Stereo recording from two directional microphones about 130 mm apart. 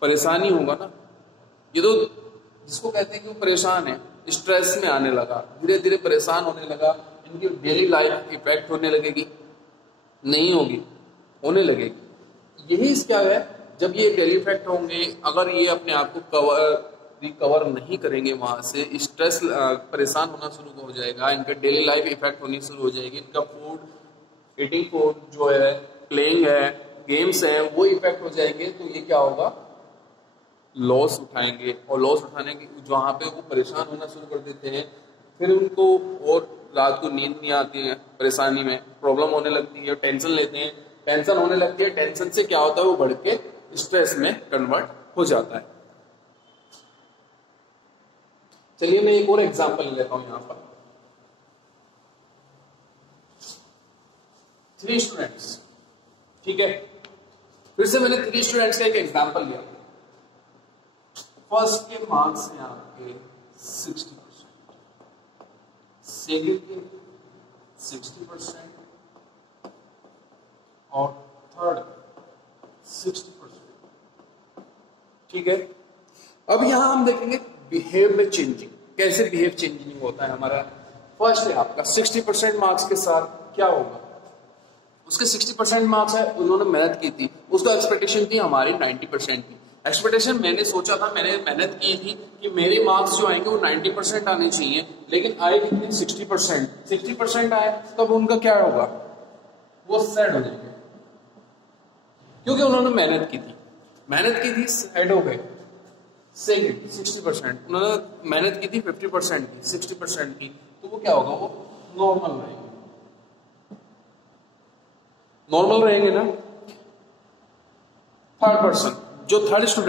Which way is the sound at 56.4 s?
40° left (ahead or behind).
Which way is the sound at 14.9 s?
Centre (ahead or behind).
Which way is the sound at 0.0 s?
45° left (ahead or behind).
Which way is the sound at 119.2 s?
55° left (ahead or behind).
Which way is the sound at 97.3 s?
40° right (ahead or behind).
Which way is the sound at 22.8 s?
50° left (ahead or behind).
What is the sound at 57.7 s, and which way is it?
A man's voice, 45° left (ahead or behind).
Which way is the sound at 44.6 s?
50° left (ahead or behind).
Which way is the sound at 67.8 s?
40° left (ahead or behind).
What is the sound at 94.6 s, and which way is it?
A man's voice, 40° right (ahead or behind).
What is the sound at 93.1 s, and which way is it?
A man's voice, 35° right (ahead or behind).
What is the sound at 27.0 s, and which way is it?
A man's voice, 25° left (ahead or behind).